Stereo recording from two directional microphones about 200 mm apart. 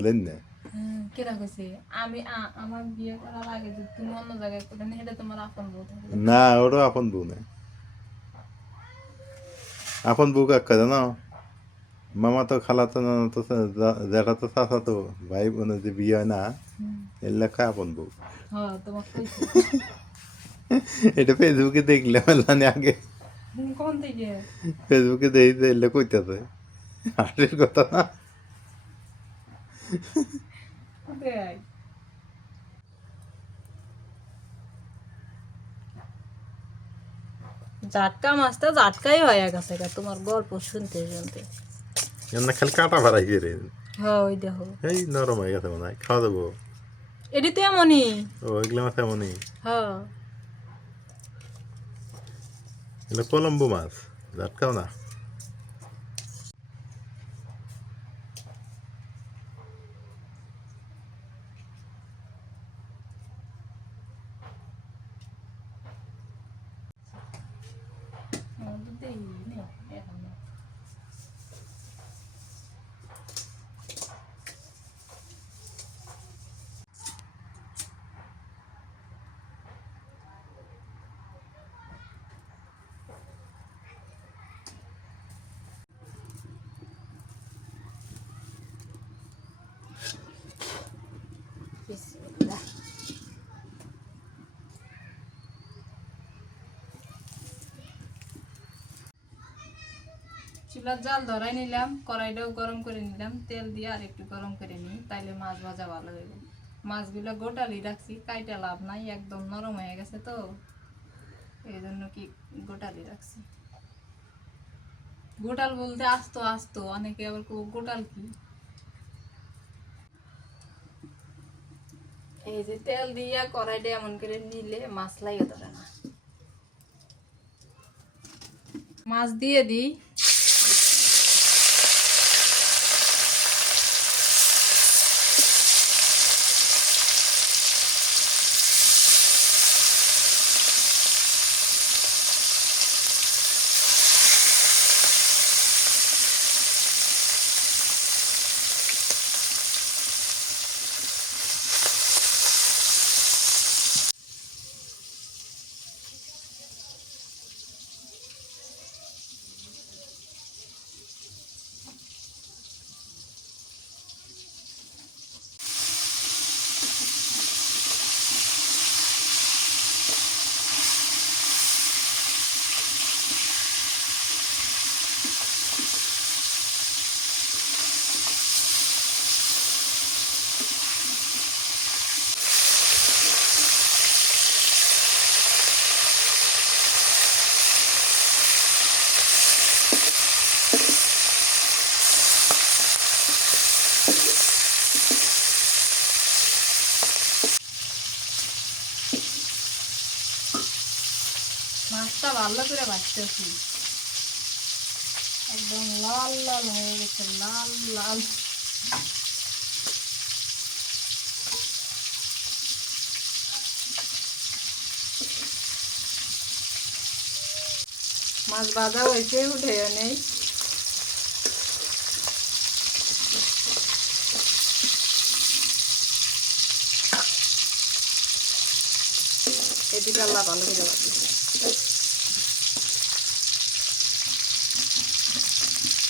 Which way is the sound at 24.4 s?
10° left (ahead or behind).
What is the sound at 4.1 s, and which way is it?
Speech, centre (ahead or behind).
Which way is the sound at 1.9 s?
5° right (ahead or behind).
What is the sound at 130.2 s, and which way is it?
Water, centre (ahead or behind).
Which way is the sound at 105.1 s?
Centre (ahead or behind).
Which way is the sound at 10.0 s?
5° left (ahead or behind).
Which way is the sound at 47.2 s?
5° left (ahead or behind).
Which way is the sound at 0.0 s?
10° left (ahead or behind).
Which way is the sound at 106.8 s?
Centre (ahead or behind).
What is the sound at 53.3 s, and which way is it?
Speech, 10° left (ahead or behind).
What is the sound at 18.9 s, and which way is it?
A man's voice, 5° left (ahead or behind).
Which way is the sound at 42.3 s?
10° left (ahead or behind).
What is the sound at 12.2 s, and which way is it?
A man's voice, 10° left (ahead or behind).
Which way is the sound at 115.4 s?
Centre (ahead or behind).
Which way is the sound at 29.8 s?
10° left (ahead or behind).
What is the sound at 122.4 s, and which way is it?
A woman's voice, 10° left (ahead or behind).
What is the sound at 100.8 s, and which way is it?
Speech, centre (ahead or behind).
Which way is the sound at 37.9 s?
Centre (ahead or behind).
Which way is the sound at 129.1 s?
45° left (ahead or behind).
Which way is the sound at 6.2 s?
10° left (ahead or behind).